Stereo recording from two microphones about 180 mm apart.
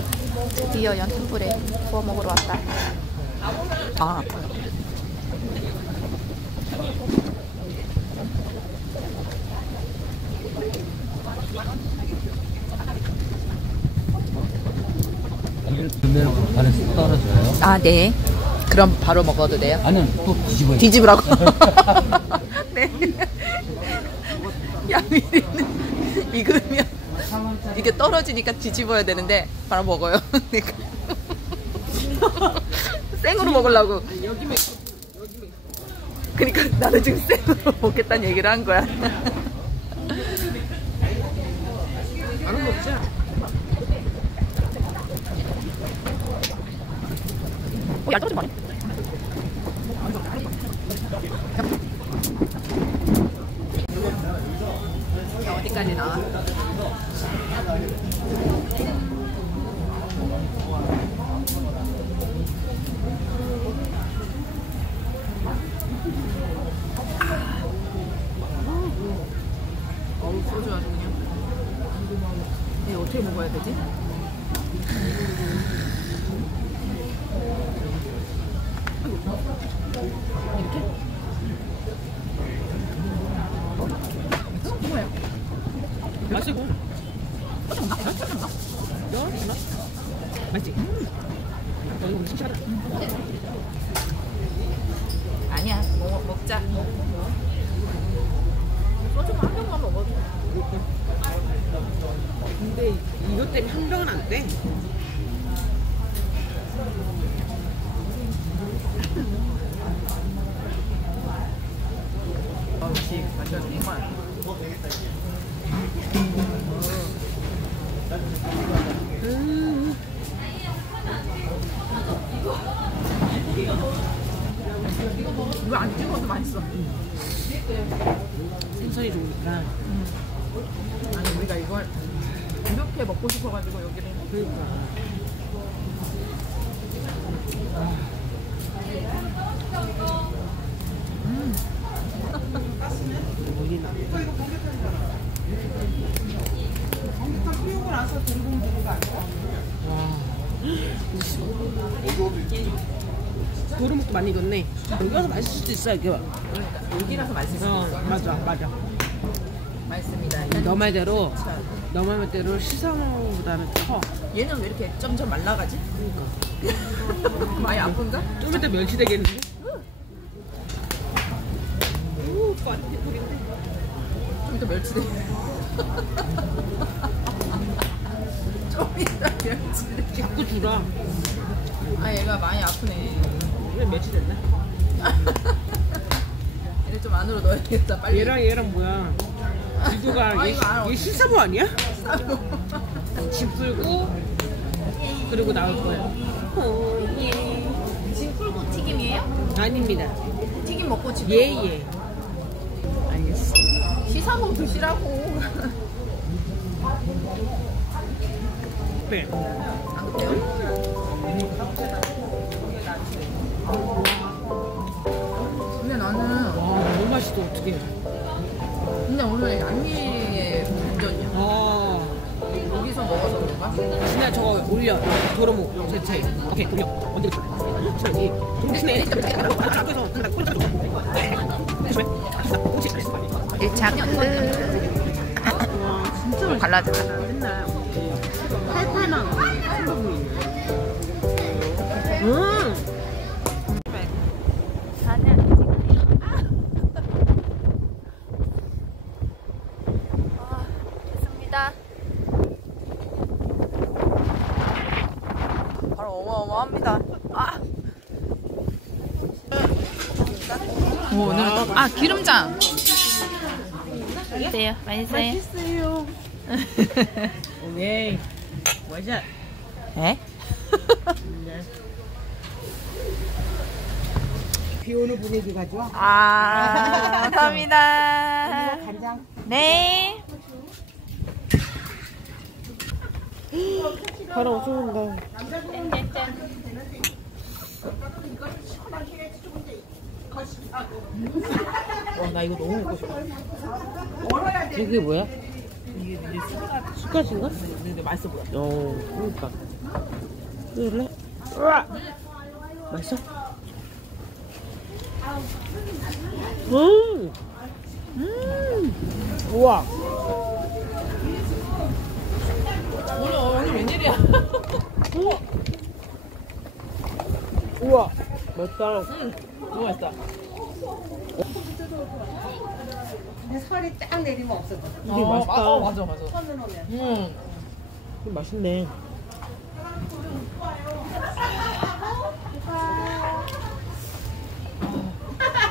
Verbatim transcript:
드디어 연탄불에 구워 먹으러 왔다. 아, 아파요. 안에서 떨어져요? 아, 네. 그럼 바로 먹어도 돼요? 아니요, 또 뒤집어요. 뒤집으라고? 네. 야미리는 익으면 이게 떨어지니까 뒤집어야 되는데 바로 먹어요. 생으로 먹으려고. 그러니까 나는 지금 생으로 먹겠다는 얘기를 한 거야. 안 먹자. 어, 야, 떨어진 거 아니야? 어디까지 나와? 어우, 소주 아주 그냥. 이게 어떻게 먹어야 되지? 이렇게? 어? 뭐야? 마시고. 어, 나? 나? 나? 나? 맛있지? 음. 어, 이거 싱싱하다. 아니야, 먹, 먹자. 소주만 한 병만 먹어도. 근데 이것 때문에 한 병은 안 돼. 음식 마셔야겠구만. 음. 이거 안 찍어도 맛있어. 생선이 좋으니까. 음. 아니 우리가 이걸 이렇게 먹고 싶어가지고 여기를. 그러니까. 음. 도루묵도 많이 익었네. 여기 와서 맛있을 수도 있어. 이게 여기라서 맛있을 수도 어, 있어. 맞아, 맞아. 맛있습니다. 너 말대로, 너 말대로 시사모보다는 커. 얘는 왜 이렇게 점점 말라가지? 그러니까. 많이 아픈가? 좀 이따 멸치 되겠는데? 오, 빠르게 뿌린데. 좀 더 멸치돼. 좀 이따 멸치돼. 자꾸 주라. 아, 얘가 많이 아프네. 왜 멸치 됐나? 얘를 좀 안으로 넣어야겠다. 빨리. 얘랑 얘랑 뭐야? 지도가 아, 얘, 얘 시사모 아니야? 시사모. 짐 풀고 그리고 나올 거예요. 오, 예. 짐 풀고 튀김이에요? 아닙니다. 튀김 먹고 지금. 예예. 예. 알겠어. 시사모 드시라고. 네. 안 그래요? 근데 나는 와, 너무 맛있어. 어떡해. 근데 오늘 양미의 반전이야. 아. 여기서 먹어서 그런가? 진짜 저거 올려. 도로묵 제체. 오케이, 돌려. 언제 돌려? 이 도로묵이네. 앞에서 하나 꼴 일 차 끝. 진짜 갈라지다. 맨날 팔팔만 원. 음. 바로 어마어마합니다. 아. 오, 오늘 아 기름장. 맛있어요. 맛있어요. 맛있어요. 오케이. 뭐지? 에? 비 오는 분위기 가죠? 아, 감사합니다. 간장. 네. 바로 오픈한다. 와, 나 이거 너무 먹고 싶어. 이게 뭐야? 이게 숟가락. 숟가락인가? 근데 맛있어 보여. 어, 그러니까. 그래? 우와! 맛있어? 음! 음! 우와! 오늘 오늘 웬일이야? 우와, 맛있다. 응, 너무 맛있다. 근데 살이 딱 내리면 없어. 이게 어, 맛있다. 어, 맞아, 맞아. 손으로 오면. 응. 음, 맛있네.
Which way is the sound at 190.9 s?
65° right (ahead or behind).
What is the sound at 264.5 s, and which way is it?
Speech, 10° left (ahead or behind).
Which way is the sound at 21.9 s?
15° left (ahead or behind).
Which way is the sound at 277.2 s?
10° left (ahead or behind).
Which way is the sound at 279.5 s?
10° left (ahead or behind).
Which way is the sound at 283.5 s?
45° right (ahead or behind).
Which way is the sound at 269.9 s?
25° left (ahead or behind).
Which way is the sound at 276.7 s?
25° right (ahead or behind).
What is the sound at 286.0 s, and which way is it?
Speech, 30° left (ahead or behind).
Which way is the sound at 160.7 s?
60° right (ahead or behind).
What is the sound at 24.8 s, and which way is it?
Speech, 15° left (ahead or behind).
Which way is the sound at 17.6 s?
20° left (ahead or behind).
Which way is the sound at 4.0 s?
20° left (ahead or behind).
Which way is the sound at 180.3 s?
75° right (ahead or behind).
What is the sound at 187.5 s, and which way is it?
Speech, 25° left (ahead or behind).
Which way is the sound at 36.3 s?
15° left (ahead or behind).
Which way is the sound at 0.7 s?
15° left (ahead or behind).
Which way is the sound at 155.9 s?
55° right (ahead or behind).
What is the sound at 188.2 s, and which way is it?
Speech, 70° right (ahead or behind).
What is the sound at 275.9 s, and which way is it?
Speech, 15° left (ahead or behind).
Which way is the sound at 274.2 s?
10° left (ahead or behind).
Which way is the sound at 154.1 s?
60° right (ahead or behind).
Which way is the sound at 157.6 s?
65° right (ahead or behind).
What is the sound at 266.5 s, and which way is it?
Speech, 10° left (ahead or behind).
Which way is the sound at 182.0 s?
25° left (ahead or behind).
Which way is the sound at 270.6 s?
15° left (ahead or behind).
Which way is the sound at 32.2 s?
10° left (ahead or behind).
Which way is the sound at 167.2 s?
15° left (ahead or behind).